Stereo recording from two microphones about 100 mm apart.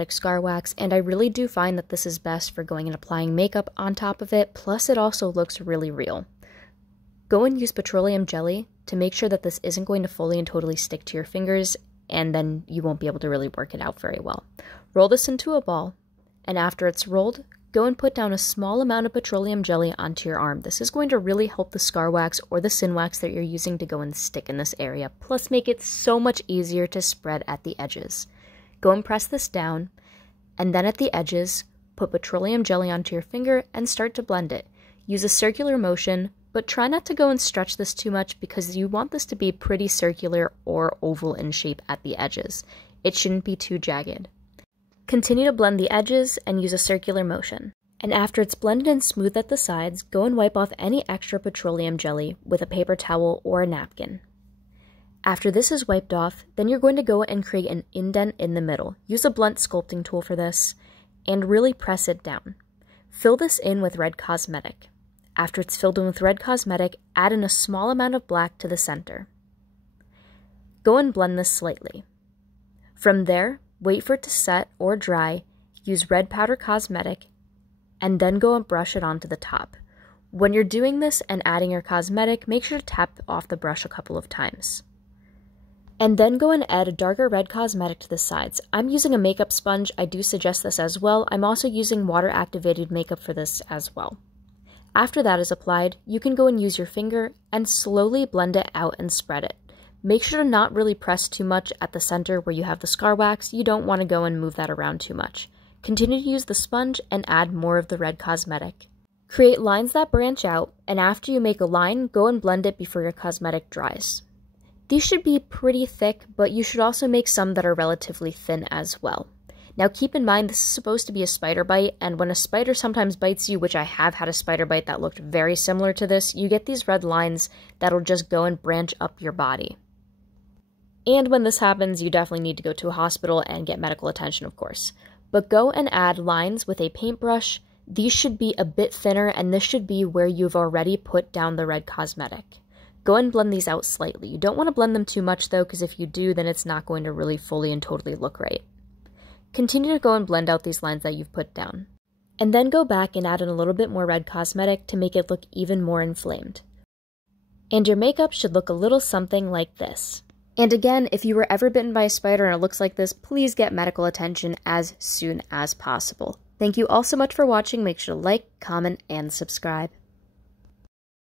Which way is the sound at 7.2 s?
30° left (ahead or behind).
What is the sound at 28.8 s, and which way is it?
A woman's voice, 20° left (ahead or behind).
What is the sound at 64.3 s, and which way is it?
Speech, 55° left (ahead or behind).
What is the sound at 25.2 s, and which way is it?
Speech, 20° left (ahead or behind).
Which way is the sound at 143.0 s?
40° left (ahead or behind).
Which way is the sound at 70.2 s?
50° left (ahead or behind).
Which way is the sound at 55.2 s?
45° left (ahead or behind).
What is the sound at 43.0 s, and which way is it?
Speech, 35° left (ahead or behind).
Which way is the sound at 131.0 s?
60° left (ahead or behind).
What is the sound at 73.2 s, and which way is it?
Speech, 50° left (ahead or behind).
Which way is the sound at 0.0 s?
45° left (ahead or behind).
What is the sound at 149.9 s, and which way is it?
A woman's voice, 40° left (ahead or behind).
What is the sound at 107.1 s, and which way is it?
Speech, 55° left (ahead or behind).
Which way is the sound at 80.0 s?
25° left (ahead or behind).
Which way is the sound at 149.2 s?
45° left (ahead or behind).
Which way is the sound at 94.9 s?
50° left (ahead or behind).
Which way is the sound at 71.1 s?
55° left (ahead or behind).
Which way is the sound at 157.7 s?
60° left (ahead or behind).